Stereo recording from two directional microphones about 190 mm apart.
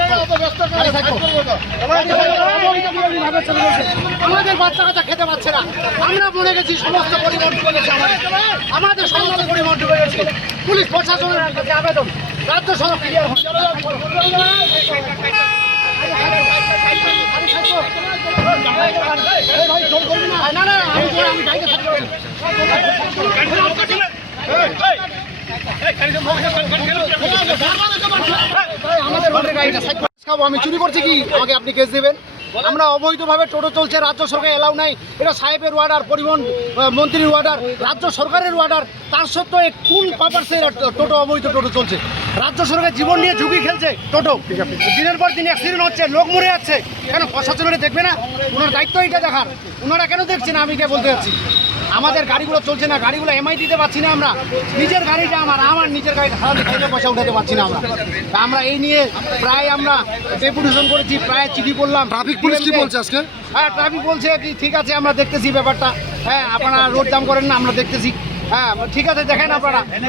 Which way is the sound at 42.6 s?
20° right (ahead or behind).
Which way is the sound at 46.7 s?
15° right (ahead or behind).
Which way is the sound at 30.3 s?
25° right (ahead or behind).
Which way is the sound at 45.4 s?
15° right (ahead or behind).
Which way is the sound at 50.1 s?
15° right (ahead or behind).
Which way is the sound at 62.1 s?
5° right (ahead or behind).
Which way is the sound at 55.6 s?
20° right (ahead or behind).